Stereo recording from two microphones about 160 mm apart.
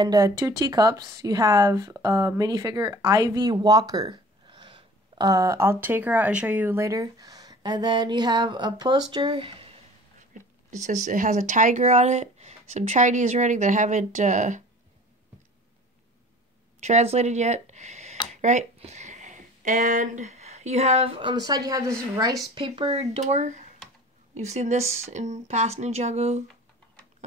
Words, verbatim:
And uh, two teacups, you have uh, minifigure Ivy Walker. Uh, I'll take her out and show you later. And then you have a poster. It says it has a tiger on it. Some Chinese writing that I haven't uh, translated yet, right? And you have on the side you have this rice paper door. You've seen this in past Ninjago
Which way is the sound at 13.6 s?
50° right (ahead or behind).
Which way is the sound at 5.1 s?
25° right (ahead or behind).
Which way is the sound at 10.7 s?
50° right (ahead or behind).